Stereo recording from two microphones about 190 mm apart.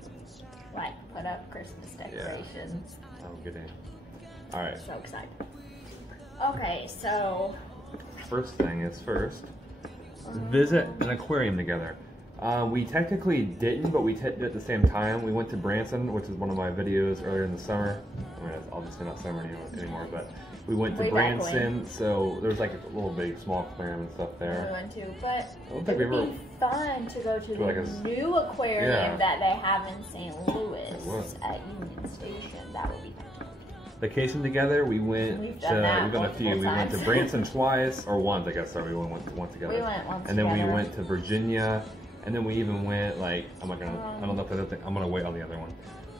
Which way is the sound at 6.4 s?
30° left (ahead or behind).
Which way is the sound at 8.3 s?
10° right (ahead or behind).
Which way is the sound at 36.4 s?
15° right (ahead or behind).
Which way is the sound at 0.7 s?
15° left (ahead or behind).